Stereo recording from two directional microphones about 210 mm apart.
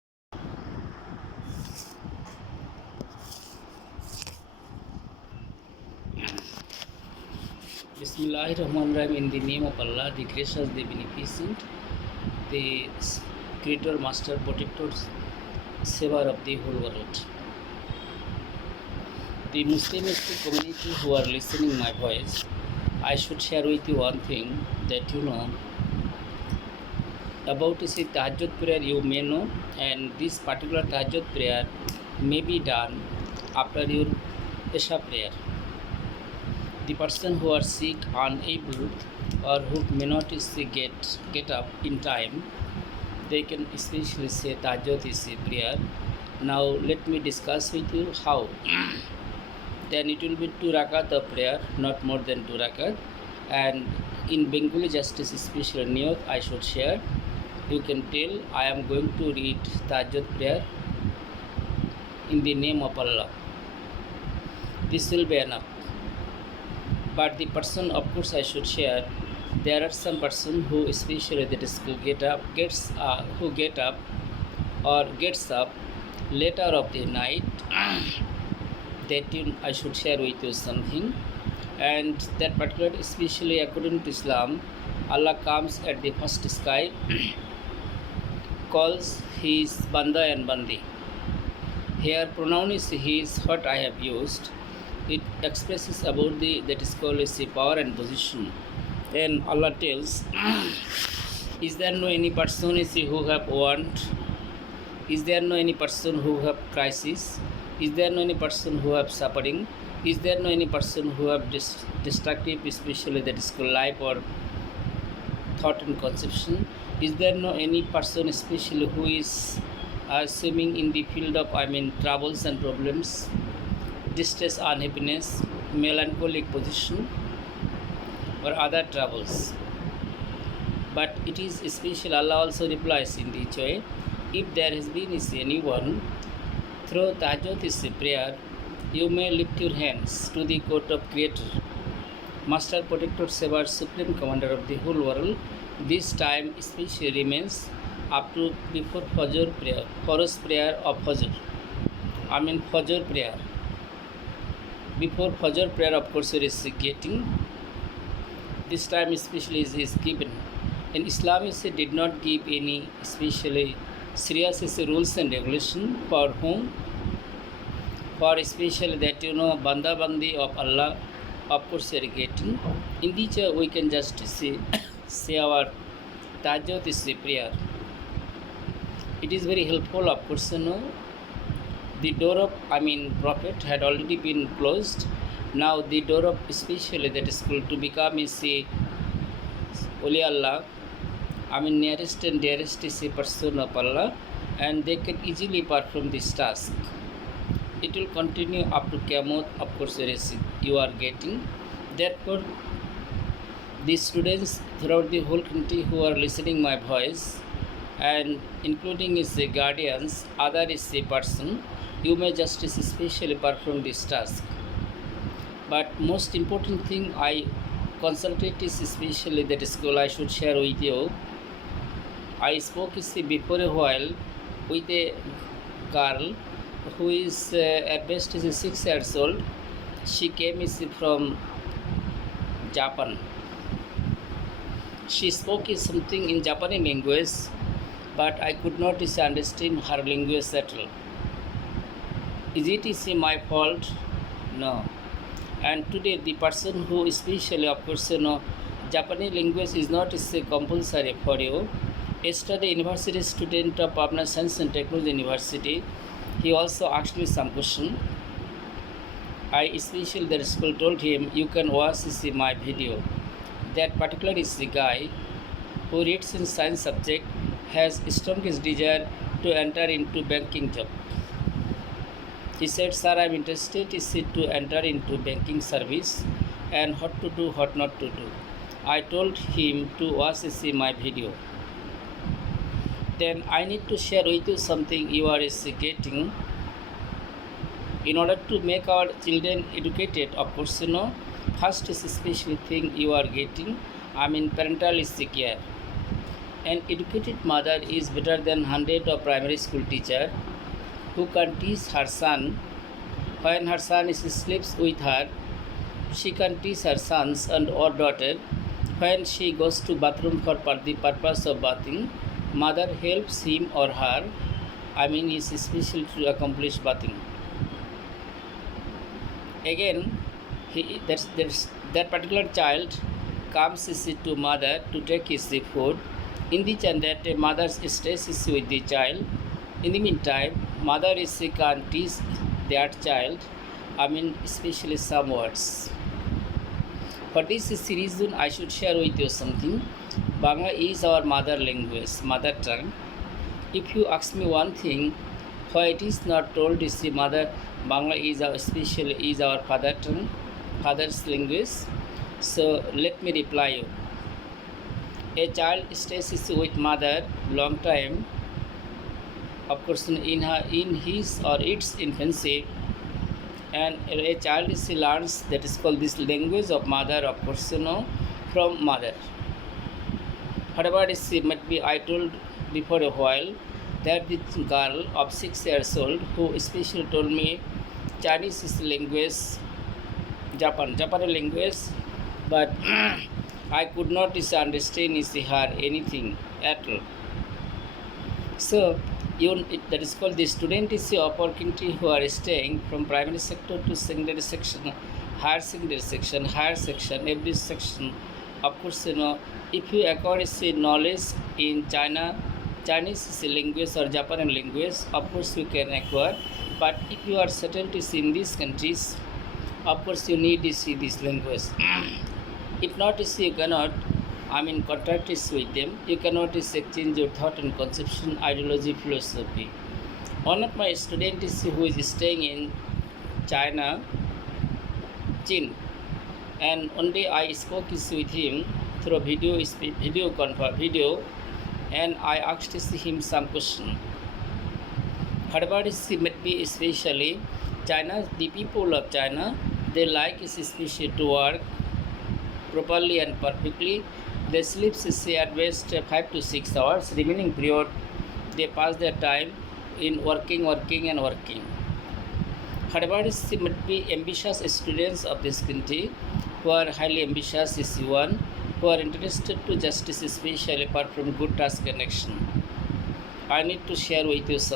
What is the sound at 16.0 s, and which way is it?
Speech, 5° right (ahead or behind).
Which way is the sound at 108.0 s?
5° right (ahead or behind).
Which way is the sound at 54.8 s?
5° right (ahead or behind).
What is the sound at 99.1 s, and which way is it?
Speech, 20° right (ahead or behind).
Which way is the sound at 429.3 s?
5° right (ahead or behind).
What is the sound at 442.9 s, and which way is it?
Speech, 5° right (ahead or behind).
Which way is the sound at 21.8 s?
5° right (ahead or behind).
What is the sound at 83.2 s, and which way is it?
Speech, 5° right (ahead or behind).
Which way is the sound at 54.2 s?
30° right (ahead or behind).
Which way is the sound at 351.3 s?
5° right (ahead or behind).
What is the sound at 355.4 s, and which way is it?
Speech, 5° right (ahead or behind).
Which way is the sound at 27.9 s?
5° right (ahead or behind).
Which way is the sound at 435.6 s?
5° right (ahead or behind).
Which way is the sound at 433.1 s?
40° left (ahead or behind).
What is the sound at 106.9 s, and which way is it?
Speech, 35° left (ahead or behind).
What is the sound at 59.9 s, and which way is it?
Speech, centre (ahead or behind).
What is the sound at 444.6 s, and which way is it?
Speech, 35° left (ahead or behind).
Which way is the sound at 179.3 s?
5° right (ahead or behind).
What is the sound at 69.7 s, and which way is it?
Speech, 5° right (ahead or behind).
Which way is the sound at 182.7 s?
5° right (ahead or behind).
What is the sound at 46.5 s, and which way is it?
Speech, 5° right (ahead or behind).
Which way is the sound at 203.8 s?
35° left (ahead or behind).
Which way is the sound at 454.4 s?
40° left (ahead or behind).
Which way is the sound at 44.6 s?
5° right (ahead or behind).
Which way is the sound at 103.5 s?
5° right (ahead or behind).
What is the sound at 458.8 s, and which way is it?
Speech, 5° right (ahead or behind).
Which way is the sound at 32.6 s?
Centre (ahead or behind).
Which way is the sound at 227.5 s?
5° right (ahead or behind).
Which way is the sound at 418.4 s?
5° right (ahead or behind).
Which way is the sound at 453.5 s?
5° right (ahead or behind).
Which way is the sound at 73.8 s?
Centre (ahead or behind).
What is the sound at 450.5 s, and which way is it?
Speech, 5° right (ahead or behind).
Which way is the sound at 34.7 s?
5° right (ahead or behind).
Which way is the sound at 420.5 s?
5° right (ahead or behind).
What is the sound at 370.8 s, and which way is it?
Speech, 5° right (ahead or behind).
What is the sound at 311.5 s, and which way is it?
Speech, 5° right (ahead or behind).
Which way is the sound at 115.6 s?
5° right (ahead or behind).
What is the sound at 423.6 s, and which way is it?
Speech, centre (ahead or behind).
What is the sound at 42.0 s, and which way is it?
Speech, 5° right (ahead or behind).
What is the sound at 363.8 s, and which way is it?
Speech, 5° right (ahead or behind).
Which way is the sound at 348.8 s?
5° right (ahead or behind).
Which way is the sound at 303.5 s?
5° right (ahead or behind).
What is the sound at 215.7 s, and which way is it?
Speech, 5° right (ahead or behind).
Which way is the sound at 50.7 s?
5° right (ahead or behind).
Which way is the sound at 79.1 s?
5° right (ahead or behind).